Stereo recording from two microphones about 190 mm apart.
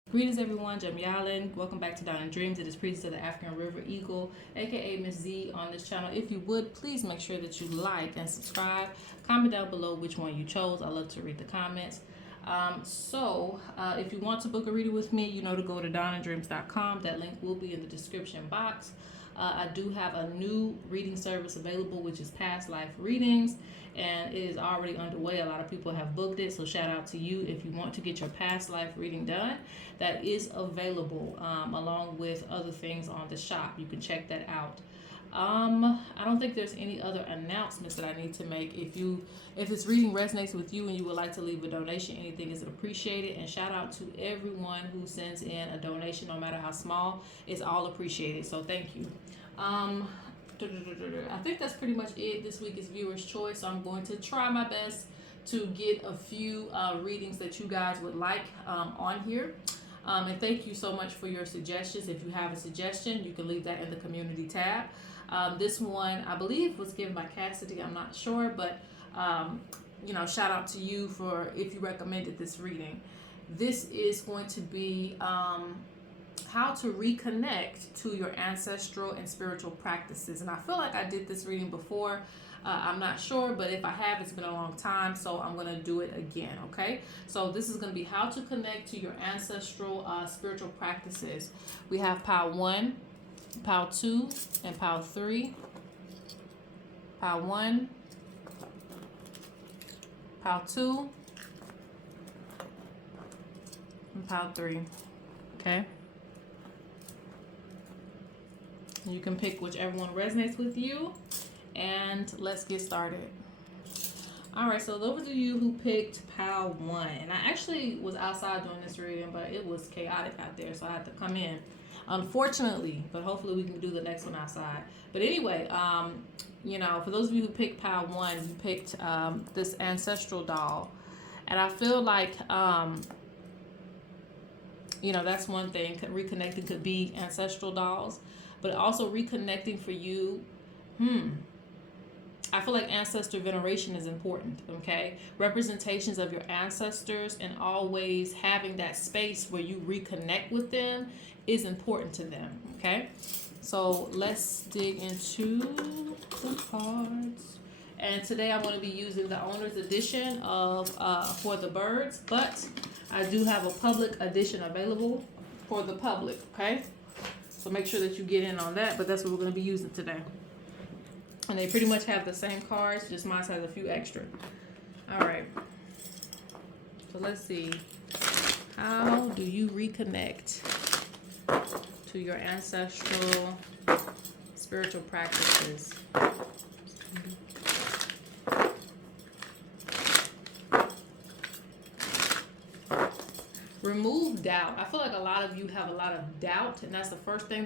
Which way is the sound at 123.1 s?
35° left (ahead or behind).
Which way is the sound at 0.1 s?
25° left (ahead or behind).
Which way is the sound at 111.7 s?
35° left (ahead or behind).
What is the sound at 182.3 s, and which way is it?
Speech, 60° left (ahead or behind).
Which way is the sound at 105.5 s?
25° left (ahead or behind).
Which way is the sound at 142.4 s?
35° left (ahead or behind).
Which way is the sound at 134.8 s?
25° left (ahead or behind).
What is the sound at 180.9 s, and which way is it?
Coin, 15° left (ahead or behind).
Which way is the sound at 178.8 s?
55° left (ahead or behind).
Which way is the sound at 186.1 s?
15° left (ahead or behind).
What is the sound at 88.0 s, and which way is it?
Speech, 25° left (ahead or behind).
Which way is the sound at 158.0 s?
50° left (ahead or behind).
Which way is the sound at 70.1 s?
15° left (ahead or behind).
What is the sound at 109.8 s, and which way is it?
Speech, 35° left (ahead or behind).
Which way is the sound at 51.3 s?
30° left (ahead or behind).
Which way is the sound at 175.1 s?
60° left (ahead or behind).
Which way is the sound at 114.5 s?
25° left (ahead or behind).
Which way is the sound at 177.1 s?
55° left (ahead or behind).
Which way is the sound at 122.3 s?
20° left (ahead or behind).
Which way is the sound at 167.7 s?
5° right (ahead or behind).